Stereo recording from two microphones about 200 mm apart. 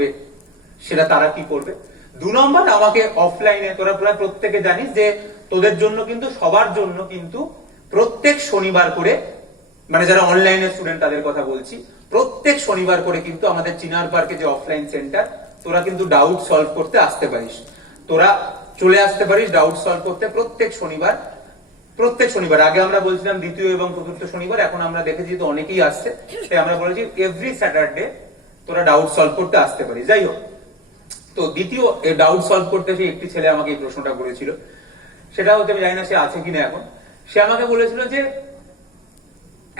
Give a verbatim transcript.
সেটা তারা কি করবে। দু নম্বর, আমাকে অফলাইনে, তোরা প্রায় প্রত্যেকে জানিস যে তোদের জন্য কিন্তু সবার জন্য কিন্তু প্রত্যেক শনিবার করে, মানে যারা অনলাইনে স্টুডেন্ট তাদের কথা বলছি, প্রত্যেক শনিবার করে কিন্তু আমাদের চিনার পার্কে যে অফলাইন সেন্টার, তোরা কিন্তু ডাউট সলভ করতে আসতে পারিস। তোরা চলে আসতে পারিস ডাউট সলভ করতে প্রত্যেক শনিবার। প্রত্যেক শনিবার, আগে আমরা বলছিলাম দ্বিতীয় এবং চতুর্থ শনিবার, এখন আমরা দেখেছি তো অনেকেই আসছে, তাই আমরা বলেছি এভরি স্যাটারডে তোরা ডাউট সলভ করতে আসতে পারিস। যাই হোক, তো দ্বিতীয় ডাউট সলভ করতে এসে একটি ছেলে আমাকে এই প্রশ্নটা করেছিল, সেটা হচ্ছে আমি জানি না সে আছে কিনা এখন। সে আমাকে বলেছিল যে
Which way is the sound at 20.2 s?
50° right (ahead or behind).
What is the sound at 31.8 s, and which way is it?
A man's voice, 50° right (ahead or behind).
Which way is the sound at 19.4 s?
55° right (ahead or behind).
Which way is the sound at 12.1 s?
50° right (ahead or behind).